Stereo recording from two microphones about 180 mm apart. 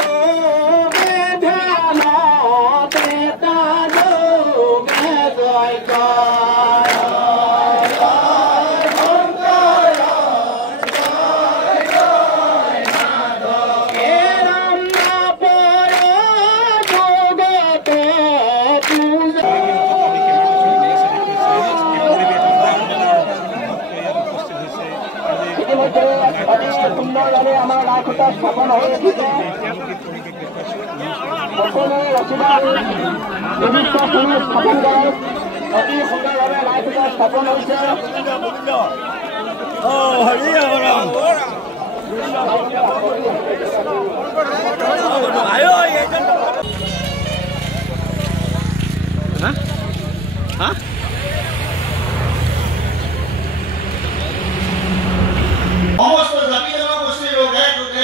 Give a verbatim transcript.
সুন্দৰভাৱে আমাৰ ৰাসটা স্থাপন হৈ উঠিছে। সকলো ৰচিদাৰ নিৰ্দিষ্টখিনি স্থাপন কৰে অতি সুন্দৰভাৱে ৰাসটা স্থাপন হৈছে। সমস্ত জাতি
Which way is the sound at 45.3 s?
25° left (ahead or behind).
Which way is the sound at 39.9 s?
25° left (ahead or behind).